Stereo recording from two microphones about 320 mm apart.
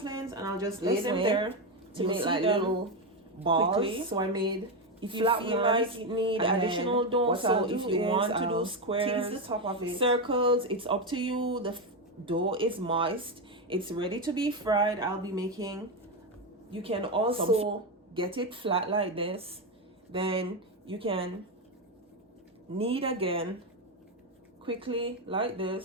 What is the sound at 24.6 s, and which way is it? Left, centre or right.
Speech, centre.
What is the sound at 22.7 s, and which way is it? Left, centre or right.
Speech, centre.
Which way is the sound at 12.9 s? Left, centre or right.
Centre.